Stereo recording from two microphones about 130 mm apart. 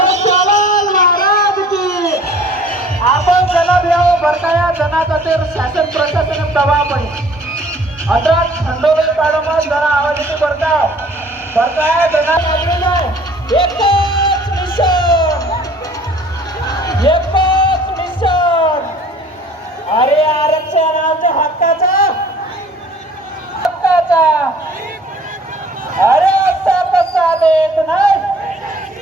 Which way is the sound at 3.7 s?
Centre (ahead or behind).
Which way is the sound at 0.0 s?
60° left (ahead or behind).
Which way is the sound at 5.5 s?
5° left (ahead or behind).